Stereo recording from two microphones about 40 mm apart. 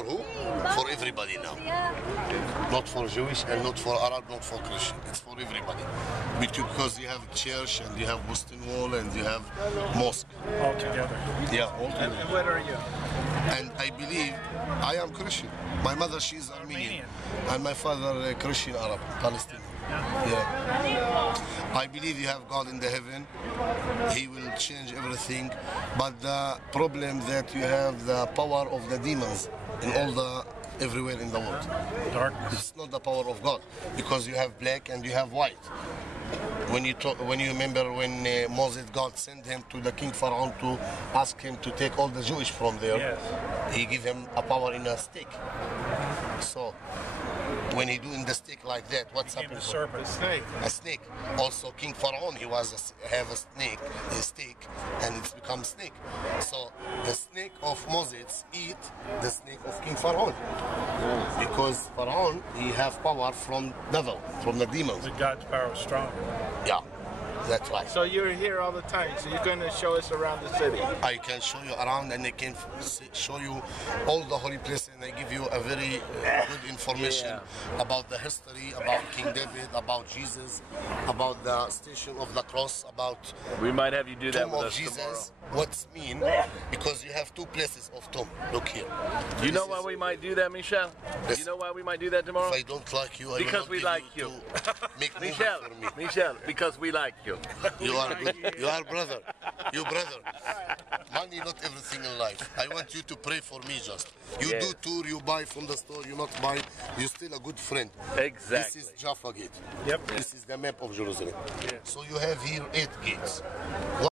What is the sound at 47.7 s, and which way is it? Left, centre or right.
Speech, centre.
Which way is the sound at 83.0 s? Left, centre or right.
Centre.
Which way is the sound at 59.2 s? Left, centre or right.
Left.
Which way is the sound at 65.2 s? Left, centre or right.
Centre.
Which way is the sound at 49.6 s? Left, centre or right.
Right.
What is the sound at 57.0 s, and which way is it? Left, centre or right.
Speech, left.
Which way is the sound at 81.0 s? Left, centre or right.
Left.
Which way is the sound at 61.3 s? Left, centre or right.
Left.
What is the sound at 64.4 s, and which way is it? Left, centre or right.
Speech, centre.